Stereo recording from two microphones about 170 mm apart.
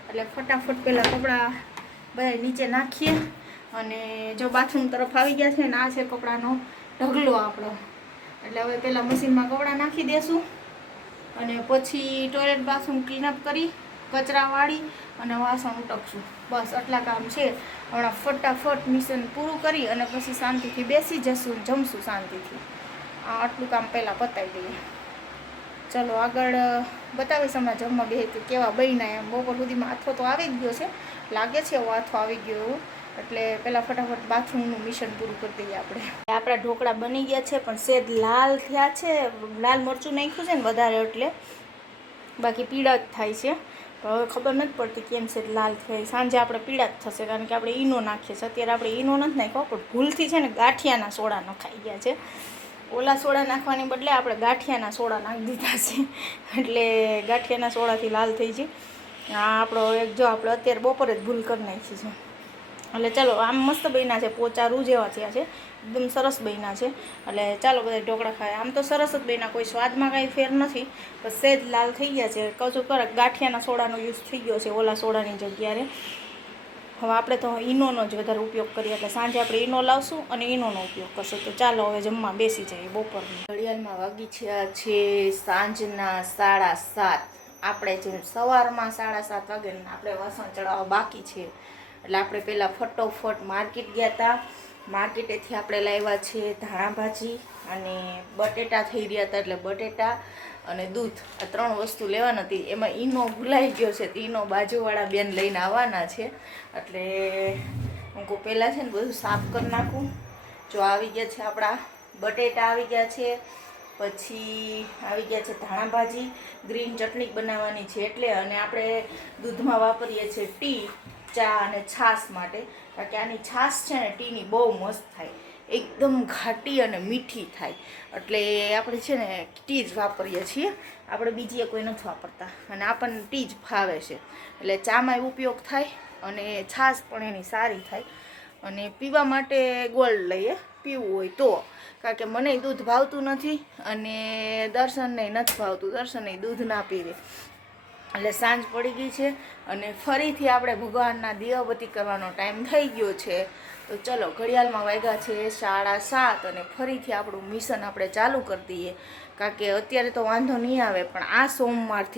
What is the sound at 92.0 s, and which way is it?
A woman's voice, centre (ahead or behind).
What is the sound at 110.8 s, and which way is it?
A woman's voice, 5° left (ahead or behind).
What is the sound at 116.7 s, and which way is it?
A woman's voice, 10° left (ahead or behind).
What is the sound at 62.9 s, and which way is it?
A woman's voice, 5° right (ahead or behind).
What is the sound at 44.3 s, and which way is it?
A woman's voice, 20° right (ahead or behind).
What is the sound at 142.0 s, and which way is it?
Speech, centre (ahead or behind).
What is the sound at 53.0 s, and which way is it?
Speech, 5° left (ahead or behind).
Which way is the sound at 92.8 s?
5° right (ahead or behind).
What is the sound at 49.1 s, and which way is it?
Speech, 20° right (ahead or behind).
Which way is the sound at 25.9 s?
Centre (ahead or behind).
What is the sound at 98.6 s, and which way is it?
Speech, centre (ahead or behind).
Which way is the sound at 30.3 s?
5° right (ahead or behind).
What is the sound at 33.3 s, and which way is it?
A woman's voice, 5° right (ahead or behind).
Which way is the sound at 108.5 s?
5° right (ahead or behind).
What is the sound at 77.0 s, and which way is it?
A woman's voice, centre (ahead or behind).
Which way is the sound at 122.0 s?
20° left (ahead or behind).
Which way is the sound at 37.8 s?
20° right (ahead or behind).